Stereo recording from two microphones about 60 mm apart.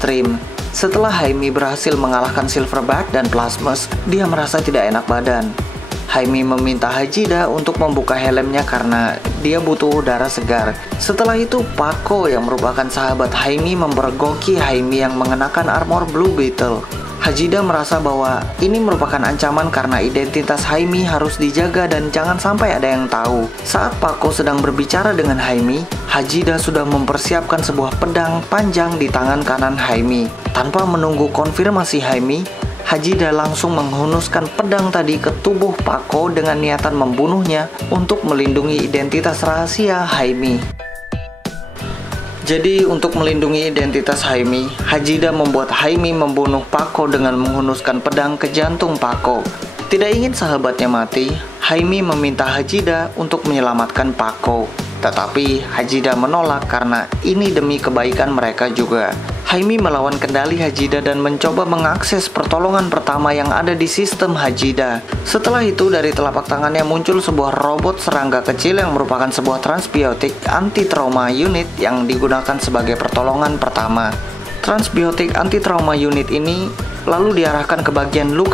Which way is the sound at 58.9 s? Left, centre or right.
Centre.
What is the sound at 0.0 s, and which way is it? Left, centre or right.
Speech, centre.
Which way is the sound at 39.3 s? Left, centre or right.
Centre.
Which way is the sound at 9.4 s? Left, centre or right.
Centre.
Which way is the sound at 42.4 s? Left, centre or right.
Centre.